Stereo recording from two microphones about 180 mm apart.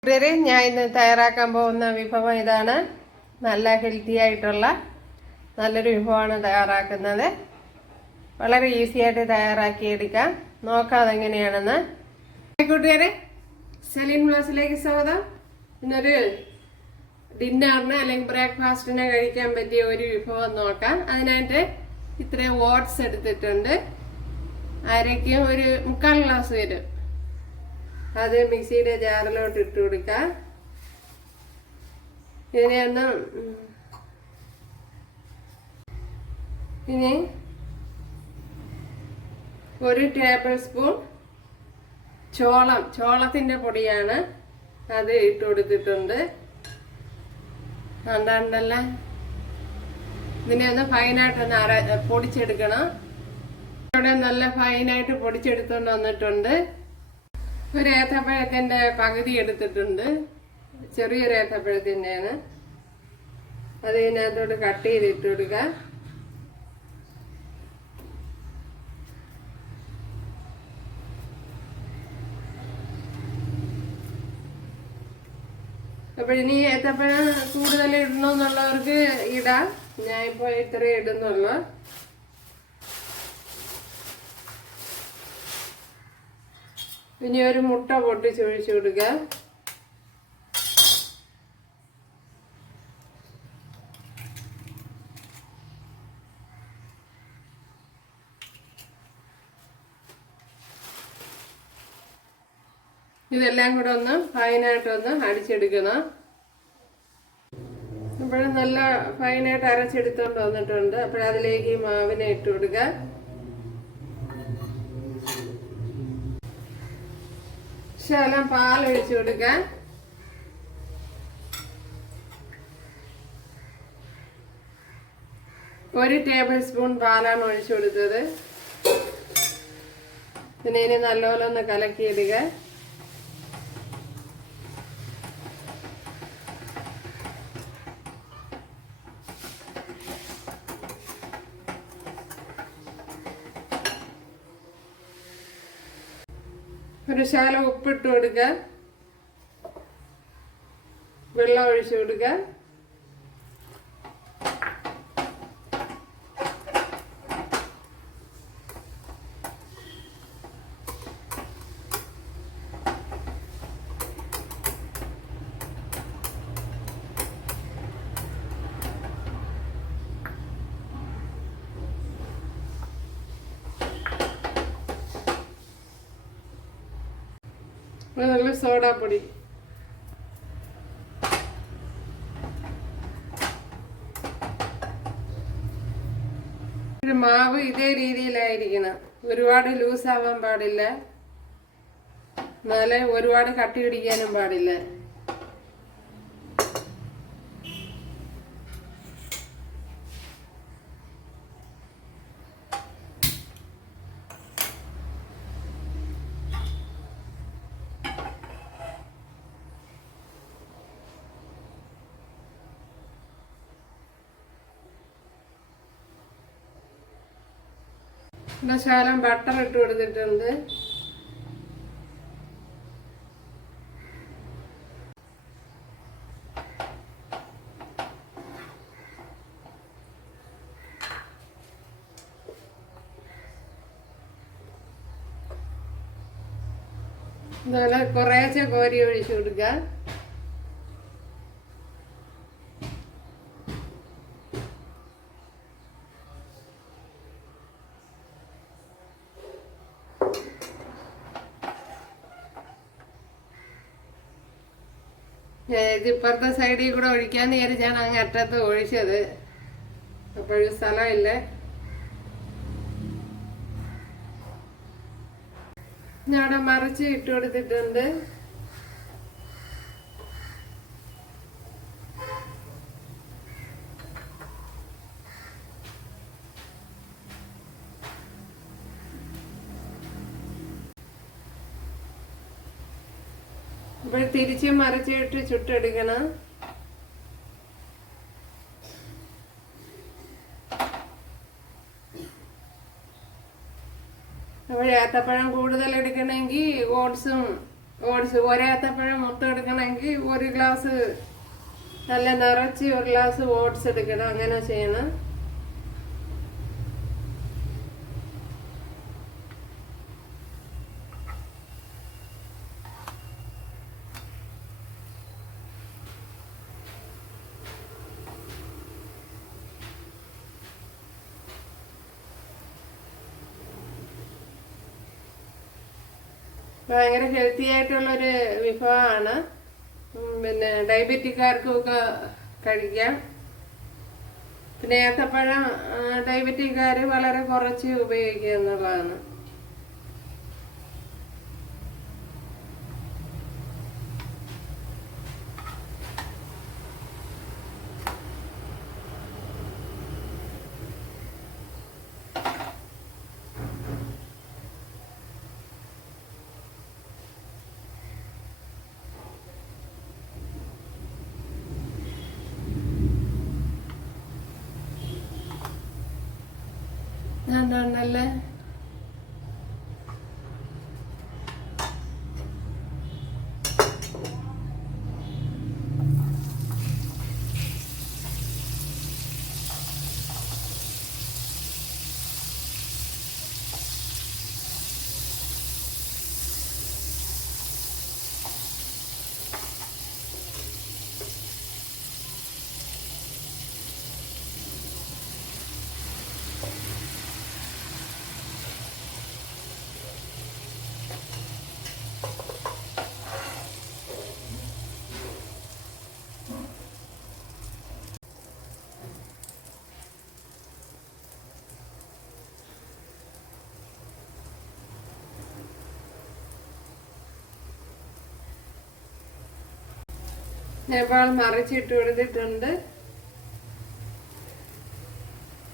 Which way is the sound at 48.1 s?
65° left (ahead or behind).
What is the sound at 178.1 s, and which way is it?
Speech, 50° left (ahead or behind).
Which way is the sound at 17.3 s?
65° left (ahead or behind).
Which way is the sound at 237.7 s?
55° left (ahead or behind).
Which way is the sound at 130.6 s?
40° left (ahead or behind).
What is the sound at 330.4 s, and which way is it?
Speech, 45° left (ahead or behind).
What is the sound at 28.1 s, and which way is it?
Speech, 60° left (ahead or behind).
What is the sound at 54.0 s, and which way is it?
A woman's voice, 60° left (ahead or behind).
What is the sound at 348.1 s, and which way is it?
Tick-tock, 10° right (ahead or behind).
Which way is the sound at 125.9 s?
65° left (ahead or behind).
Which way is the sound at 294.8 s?
40° left (ahead or behind).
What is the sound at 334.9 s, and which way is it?
A woman's voice, 55° left (ahead or behind).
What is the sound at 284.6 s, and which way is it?
A woman's voice, 40° left (ahead or behind).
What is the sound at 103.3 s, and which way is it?
A woman's voice, 65° left (ahead or behind).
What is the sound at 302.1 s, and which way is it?
A woman's voice, 45° left (ahead or behind).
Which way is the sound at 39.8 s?
50° left (ahead or behind).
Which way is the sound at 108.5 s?
55° left (ahead or behind).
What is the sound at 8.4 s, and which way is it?
A woman's voice, 5° right (ahead or behind).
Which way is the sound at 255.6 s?
60° left (ahead or behind).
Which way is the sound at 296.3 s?
55° left (ahead or behind).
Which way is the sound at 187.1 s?
65° left (ahead or behind).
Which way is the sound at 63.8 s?
45° left (ahead or behind).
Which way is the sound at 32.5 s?
55° left (ahead or behind).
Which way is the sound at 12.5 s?
60° left (ahead or behind).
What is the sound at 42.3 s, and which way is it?
Speech, 65° left (ahead or behind).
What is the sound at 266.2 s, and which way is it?
A woman's voice, 65° left (ahead or behind).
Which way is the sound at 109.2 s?
50° left (ahead or behind).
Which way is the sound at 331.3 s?
60° left (ahead or behind).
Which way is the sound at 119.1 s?
70° left (ahead or behind).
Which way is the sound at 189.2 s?
60° left (ahead or behind).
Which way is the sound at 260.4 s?
55° left (ahead or behind).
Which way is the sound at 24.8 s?
65° left (ahead or behind).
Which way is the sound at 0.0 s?
5° right (ahead or behind).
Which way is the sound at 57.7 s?
65° left (ahead or behind).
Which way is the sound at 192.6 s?
55° left (ahead or behind).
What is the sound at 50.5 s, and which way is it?
A woman's voice, 65° left (ahead or behind).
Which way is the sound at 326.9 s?
40° left (ahead or behind).